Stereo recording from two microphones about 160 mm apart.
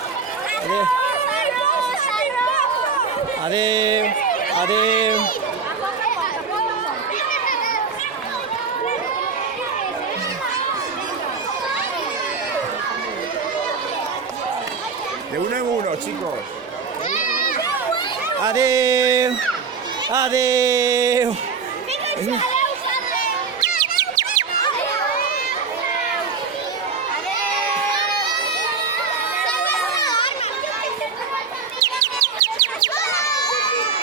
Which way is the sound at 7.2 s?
55° left (ahead or behind).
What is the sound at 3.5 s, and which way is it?
Speech, 25° right (ahead or behind).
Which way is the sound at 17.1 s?
60° left (ahead or behind).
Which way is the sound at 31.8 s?
20° right (ahead or behind).